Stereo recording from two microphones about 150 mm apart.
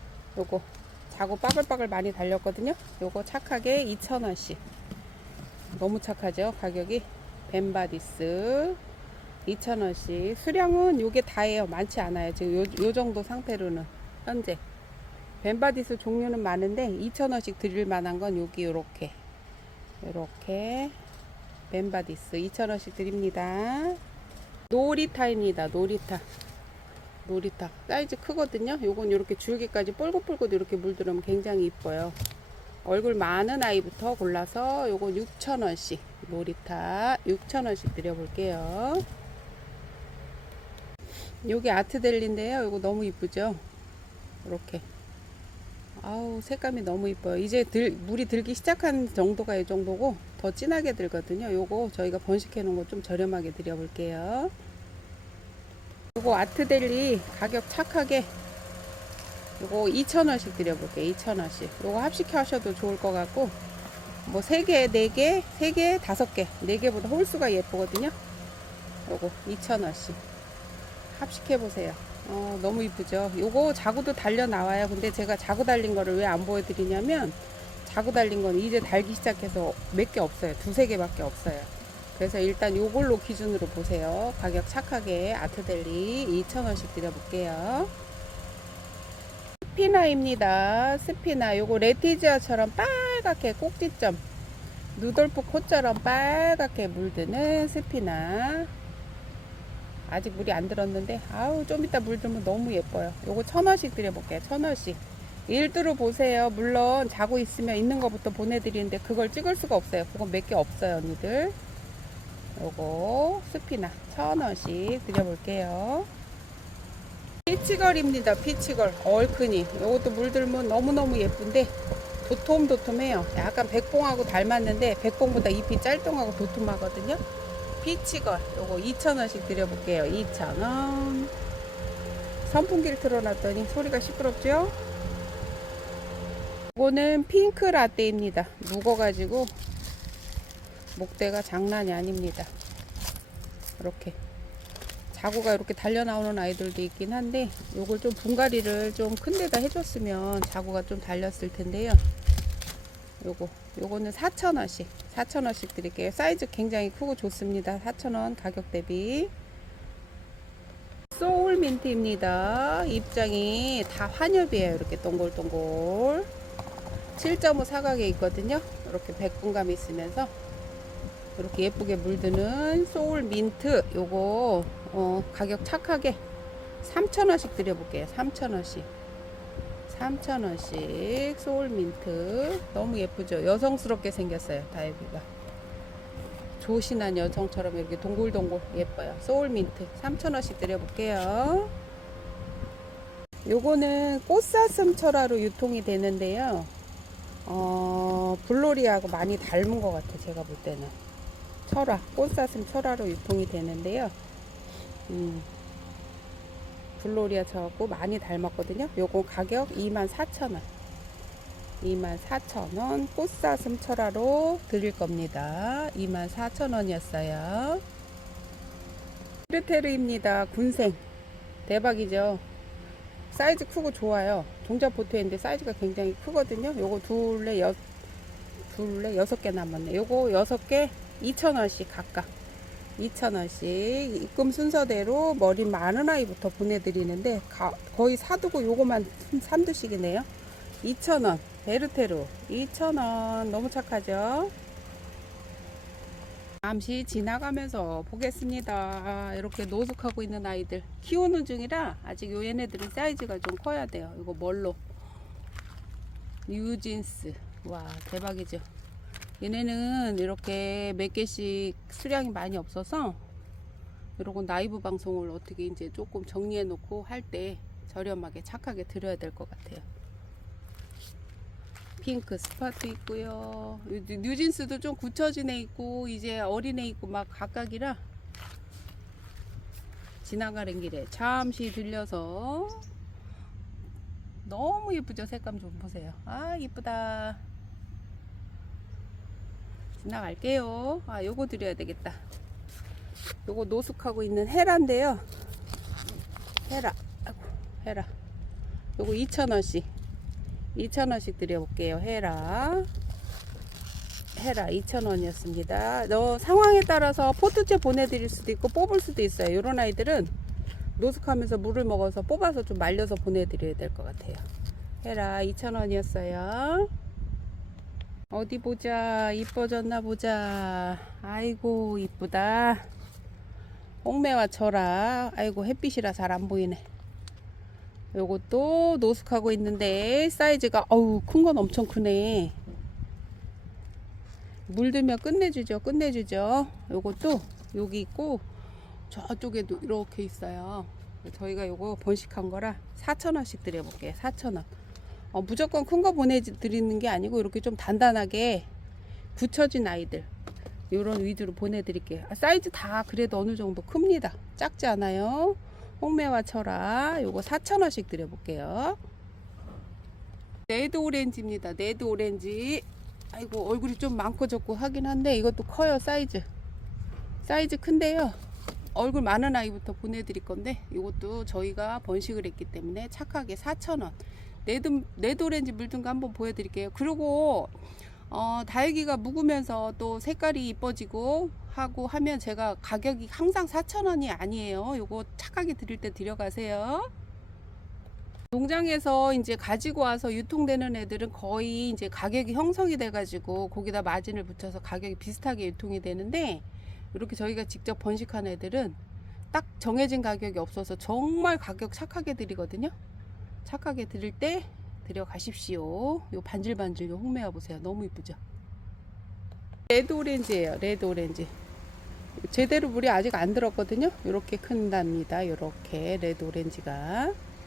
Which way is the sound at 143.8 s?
15° right (ahead or behind).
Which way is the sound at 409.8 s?
Centre (ahead or behind).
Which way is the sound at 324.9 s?
5° left (ahead or behind).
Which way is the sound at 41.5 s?
10° right (ahead or behind).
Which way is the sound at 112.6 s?
10° right (ahead or behind).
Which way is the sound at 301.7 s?
15° right (ahead or behind).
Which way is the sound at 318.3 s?
10° right (ahead or behind).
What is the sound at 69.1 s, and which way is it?
Speech, 5° right (ahead or behind).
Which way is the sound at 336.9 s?
15° right (ahead or behind).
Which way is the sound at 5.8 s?
15° right (ahead or behind).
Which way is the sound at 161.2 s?
10° right (ahead or behind).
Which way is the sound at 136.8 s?
10° right (ahead or behind).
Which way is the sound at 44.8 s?
Centre (ahead or behind).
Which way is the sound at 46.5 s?
Centre (ahead or behind).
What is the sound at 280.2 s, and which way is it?
Speech, centre (ahead or behind).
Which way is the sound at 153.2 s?
Centre (ahead or behind).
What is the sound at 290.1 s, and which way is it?
Speech, centre (ahead or behind).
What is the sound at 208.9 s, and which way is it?
Speech, 20° right (ahead or behind).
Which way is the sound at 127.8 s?
Centre (ahead or behind).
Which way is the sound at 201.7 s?
10° right (ahead or behind).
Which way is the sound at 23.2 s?
5° right (ahead or behind).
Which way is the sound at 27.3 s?
5° right (ahead or behind).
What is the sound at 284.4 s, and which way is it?
Speech, 5° left (ahead or behind).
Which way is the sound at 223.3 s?
15° right (ahead or behind).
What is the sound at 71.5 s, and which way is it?
Speech, 5° right (ahead or behind).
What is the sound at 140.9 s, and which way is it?
Speech, 5° right (ahead or behind).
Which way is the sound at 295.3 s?
30° right (ahead or behind).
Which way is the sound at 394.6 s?
5° right (ahead or behind).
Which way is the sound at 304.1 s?
20° right (ahead or behind).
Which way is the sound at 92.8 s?
10° right (ahead or behind).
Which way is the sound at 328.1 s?
Centre (ahead or behind).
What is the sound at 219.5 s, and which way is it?
Speech, 10° right (ahead or behind).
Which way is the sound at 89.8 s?
10° right (ahead or behind).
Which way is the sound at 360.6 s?
Centre (ahead or behind).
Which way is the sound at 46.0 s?
5° right (ahead or behind).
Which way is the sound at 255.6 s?
5° right (ahead or behind).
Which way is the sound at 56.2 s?
10° right (ahead or behind).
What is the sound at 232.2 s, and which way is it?
Speech, 10° right (ahead or behind).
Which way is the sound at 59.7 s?
5° right (ahead or behind).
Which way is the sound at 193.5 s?
20° right (ahead or behind).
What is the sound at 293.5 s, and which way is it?
Speech, 10° right (ahead or behind).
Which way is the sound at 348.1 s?
Centre (ahead or behind).